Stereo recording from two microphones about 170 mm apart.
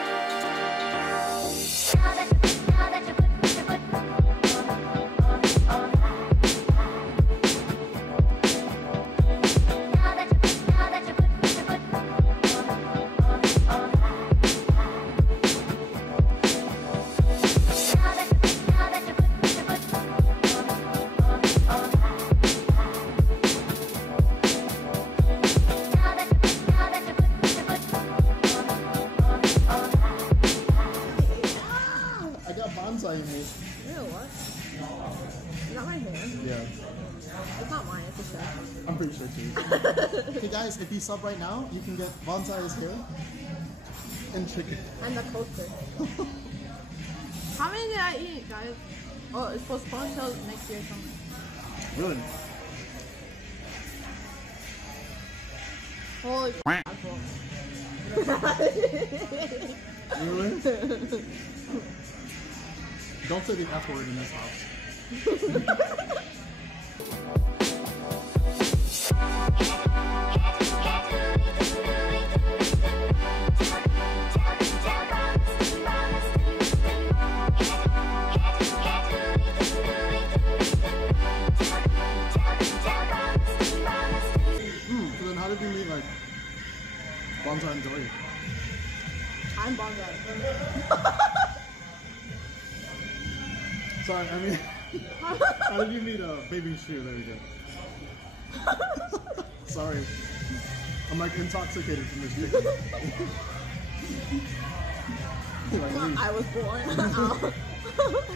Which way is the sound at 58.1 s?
20° right (ahead or behind).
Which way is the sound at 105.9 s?
20° right (ahead or behind).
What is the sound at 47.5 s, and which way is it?
A woman's voice, 10° right (ahead or behind).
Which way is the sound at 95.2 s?
20° right (ahead or behind).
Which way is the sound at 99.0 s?
15° left (ahead or behind).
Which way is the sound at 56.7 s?
Centre (ahead or behind).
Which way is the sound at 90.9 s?
20° right (ahead or behind).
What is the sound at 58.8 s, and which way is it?
Music, 20° right (ahead or behind).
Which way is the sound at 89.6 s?
20° right (ahead or behind).